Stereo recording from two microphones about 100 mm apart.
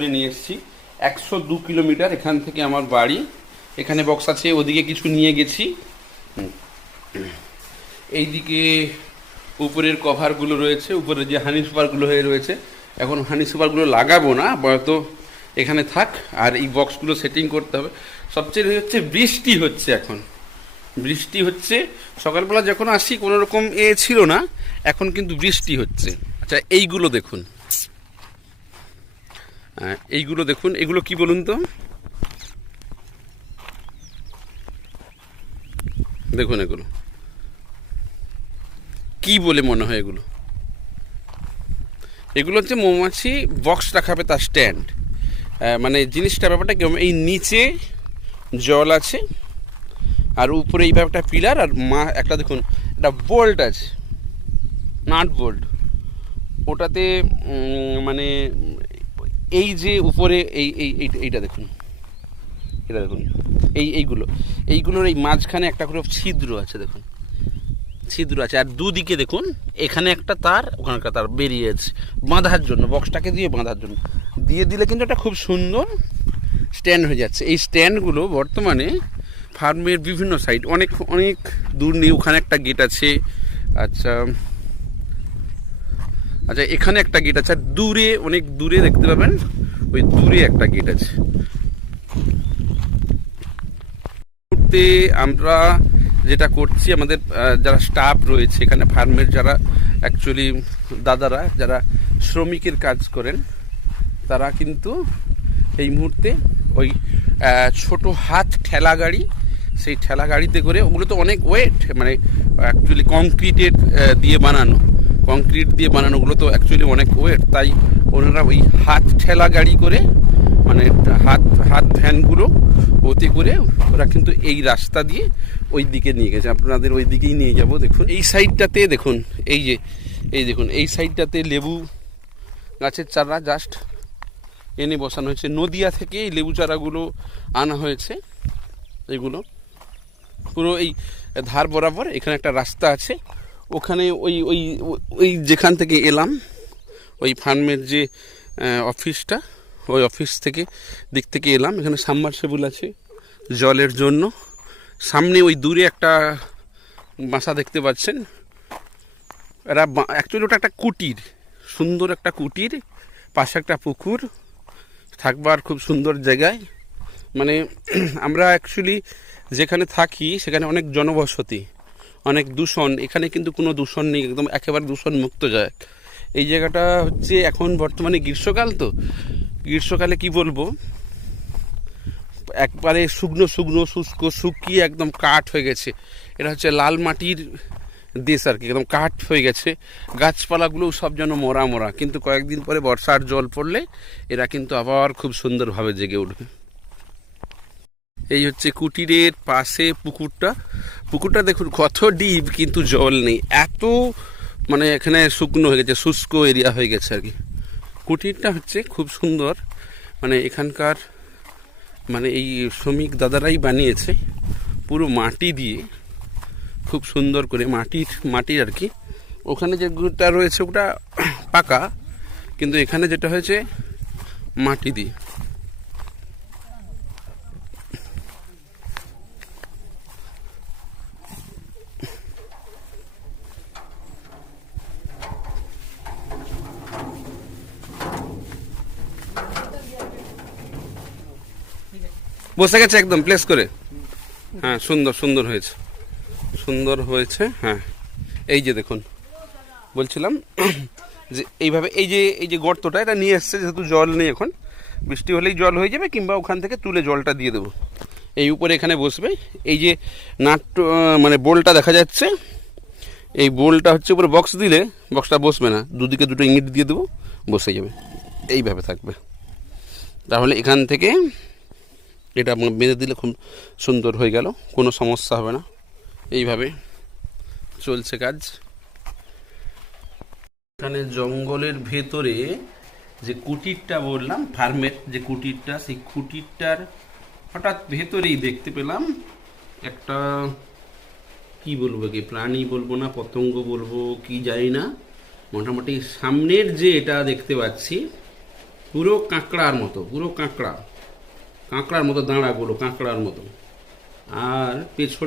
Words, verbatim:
নিয়ে এসেছি একশো দু কিলোমিটার এখান থেকে আমার বাড়ি। এখানে বক্স আছে, ওদিকে কিছু নিয়ে গেছি, এইদিকে উপরের কভারগুলো রয়েছে, উপরে যে হানি সুপারগুলো হয়ে রয়েছে। এখন হানি সুপারগুলো লাগাবো না, তো এখানে থাক, আর এই বক্সগুলো সেটিং করতে হবে। সবচেয়ে হচ্ছে বৃষ্টি হচ্ছে, এখন বৃষ্টি হচ্ছে। সকালবেলা যখন আসি কোনো রকম এ ছিল না, এখন কিন্তু বৃষ্টি হচ্ছে। আচ্ছা এইগুলো দেখুন, এইগুলো দেখুন, এগুলো কি বলুন তো? দেখুন এগুলো কি বলে মনে হয়? এগুলো এগুলো হচ্ছে মৌমাছি বক্স রাখাবে তার স্ট্যান্ড। মানে জিনিসটা ব্যাপারটা কি, এই নিচে জল আছে আর উপরে এইভাবে একটা পিলার, আর মা একটা দেখুন একটা বোল্ট আছে, নাট বোল্ট, ওটাতে মানে এই যে উপরে এই এই এইটা দেখুন, এটা দেখুন, এই এইগুলো এইগুলোর এই মাঝখানে একটা করে ছিদ্র আছে, দেখুন ছিদ্র আছে। আর দুদিকে দেখুন, এখানে একটা তার, ওখানে একটা তার বেরিয়ে আছে বাঁধার জন্য, বক্সটাকে দিয়ে বাঁধার জন্য দিয়ে দিলে কিন্তু একটা খুব সুন্দর স্ট্যান্ড হয়ে যাচ্ছে। এই স্ট্যান্ডগুলো বর্তমানে ফার্মের বিভিন্ন সাইড, অনেক অনেক দূর নেই, ওখানে একটা গেট আছে, আচ্ছা আচ্ছা এখানে একটা গেট আছে, আর দূরে অনেক দূরে দেখতে পাবেন, ওই দূরে একটা গেট আছে। আমরা যেটা করছি, আমাদের যারা স্টাফ রয়েছে এখানে ফার্মের, যারা অ্যাকচুয়ালি দাদারা যারা শ্রমিকের কাজ করেন, তারা কিন্তু এই মুহূর্তে ওই ছোট হাত ঠেলা গাড়ি, সেই ঠেলা গাড়িতে করে, ওগুলো তো অনেক ওয়েট, মানে অ্যাকচুয়ালি কংক্রিটের দিয়ে বানানো, কংক্রিট দিয়ে বানানোগুলো তো অ্যাকচুয়ালি অনেক ওয়েট, তাই ওনারা ওই হাত ঠেলা গাড়ি করে, মানে হাত হাত ভ্যানগুলো ওতে করে ওরা কিন্তু এই রাস্তা দিয়ে ওই দিকে নিয়ে গেছে। আপনাদের ওই দিকেই নিয়ে যাব। দেখুন এই সাইডটাতে দেখুন, এই যে এই দেখুন এই সাইডটাতে লেবু গাছের চারা জাস্ট এনে বসানো হয়েছে, নদিয়া থেকে এই লেবু চারাগুলো আনা হয়েছে। এগুলো পুরো এই ধার বরাবর এখানে একটা রাস্তা আছে, ওখানে ওই ওই ওই যেখান থেকে এলাম, ওই ফার্মের যে অফিসটা, ওই অফিস থেকে দিক থেকে এলাম। এখানে সাবমার্সিবল আছে জলের জন্য, সামনে ওই দূরে একটা বাসা দেখতে পাচ্ছেন, এরা অ্যাকচুয়ালি ওটা একটা কুটির, সুন্দর একটা কুটির, পাশে একটা পুকুর, থাকবার খুব সুন্দর জায়গায়। মানে আমরা অ্যাকচুয়ালি যেখানে থাকি সেখানে অনেক জনবসতি, অনেক দূষণ, এখানে কিন্তু কোনো দূষণ নেই, একদম একেবারে দূষণ মুক্ত জায়গা। এই জায়গাটা হচ্ছে এখন বর্তমানে গ্রীষ্মকাল, তো গ্রীষ্মকালে কি বলবো, একবারে শুকনো শুকনো শুষ্ক শুকিয়ে একদম কাঠ হয়ে গেছে। এটা হচ্ছে লাল মাটির দেশ আর কি, একদম কাঠ হয়ে গেছে, গাছপালাগুলোও সব যেন মরা মরা। কিন্তু কয়েকদিন পরে বর্ষার জল পড়লে এরা কিন্তু আবার খুব সুন্দরভাবে জেগে উঠবে। এই হচ্ছে কুটিরের পাশে পুকুরটা, পুকুরটা দেখুন কত ডিপ, কিন্তু জল নেই, এত মানে এখানে শুকনো হয়ে গেছে, শুষ্ক এরিয়া হয়ে গেছে আর কি। কুটিরটা হচ্ছে খুব সুন্দর, মানে এখানকার মানে এই শ্রমিক দাদারাই বানিয়েছে পুরো মাটি দিয়ে, খুব সুন্দর করে মাটির মাটির আর কি। ওখানে যেটা রয়েছে ওটা পাকা, কিন্তু এখানে যেটা হয়েছে মাটি দিয়ে। বসে গেছে একদম প্লেস করে, হ্যাঁ সুন্দর সুন্দর হয়েছে, সুন্দর হয়েছে। হ্যাঁ এই যে দেখুন বলছিলাম যে এইভাবে এই যে এই যে গর্তটা এটা নিয়ে এসছে, যেহেতু জল নেই এখন, বৃষ্টি হলেই জল হয়ে যাবে, কিংবা ওখান থেকে তুলে জলটা দিয়ে দেবো। এই উপরে এখানে বসবে, এই যে নাট মানে বোলটা দেখা যাচ্ছে, এই বোলটা হচ্ছে উপরে বক্স দিলে বক্সটা বসবে না, দুদিকে দুটো ইট দিয়ে দেবো, বসে যাবে, এইভাবে থাকবে। তাহলে এখান থেকে এটা বেঁধে দিলে খুব সুন্দর হয়ে গেল, কোনো সমস্যা হবে না। এইভাবে চলছে কাজ। এখানে জঙ্গলের ভেতরে যে কুটিরটা বললাম, ফার্মের যে কুটিরটা, সেই কুটিরটার হঠাৎ ভেতরেই দেখতে পেলাম একটা, কি বলবো, কি প্রাণী বলবো না পতঙ্গ বলবো কি জানি না, মোটামুটি সামনের যে এটা দেখতে পাচ্ছি পুরো কাঁকড়ার মতো, পুরো কাঁকড়া কাঁকড়ার মতো দাঁড়াগুলো কাঁকড়ার মতো, আর পেছনে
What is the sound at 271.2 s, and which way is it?
A man's voice, 5° right (ahead or behind).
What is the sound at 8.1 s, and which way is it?
Speech, 20° left (ahead or behind).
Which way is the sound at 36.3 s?
Centre (ahead or behind).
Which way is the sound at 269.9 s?
10° right (ahead or behind).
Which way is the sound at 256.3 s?
15° right (ahead or behind).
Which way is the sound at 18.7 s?
15° right (ahead or behind).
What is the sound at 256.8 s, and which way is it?
Speech, 5° left (ahead or behind).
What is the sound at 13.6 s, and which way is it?
A man's voice, 15° right (ahead or behind).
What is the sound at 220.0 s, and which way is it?
Speech, 45° right (ahead or behind).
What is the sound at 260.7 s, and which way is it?
A man's voice, 25° right (ahead or behind).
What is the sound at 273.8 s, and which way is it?
Speech, 30° right (ahead or behind).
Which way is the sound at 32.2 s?
10° right (ahead or behind).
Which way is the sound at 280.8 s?
20° right (ahead or behind).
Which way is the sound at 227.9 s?
20° right (ahead or behind).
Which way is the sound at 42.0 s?
Centre (ahead or behind).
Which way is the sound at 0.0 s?
10° right (ahead or behind).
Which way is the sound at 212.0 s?
15° right (ahead or behind).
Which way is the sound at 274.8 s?
10° right (ahead or behind).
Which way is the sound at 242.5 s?
15° right (ahead or behind).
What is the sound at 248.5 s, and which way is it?
Speech, centre (ahead or behind).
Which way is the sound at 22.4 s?
15° right (ahead or behind).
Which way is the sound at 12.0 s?
25° right (ahead or behind).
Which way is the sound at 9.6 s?
Centre (ahead or behind).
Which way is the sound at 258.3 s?
5° right (ahead or behind).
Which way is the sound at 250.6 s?
10° right (ahead or behind).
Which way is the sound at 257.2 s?
10° right (ahead or behind).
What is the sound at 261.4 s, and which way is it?
A man's voice, 10° right (ahead or behind).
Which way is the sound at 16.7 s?
5° right (ahead or behind).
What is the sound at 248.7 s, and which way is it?
Speech, 20° right (ahead or behind).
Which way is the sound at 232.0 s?
30° right (ahead or behind).